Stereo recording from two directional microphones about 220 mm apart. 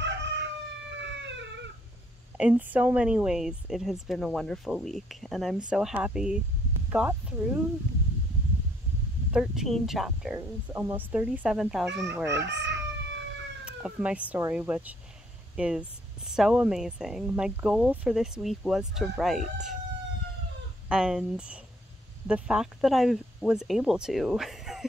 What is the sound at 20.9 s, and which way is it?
Speech, 5° right (ahead or behind).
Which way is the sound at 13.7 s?
5° right (ahead or behind).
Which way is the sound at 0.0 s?
55° right (ahead or behind).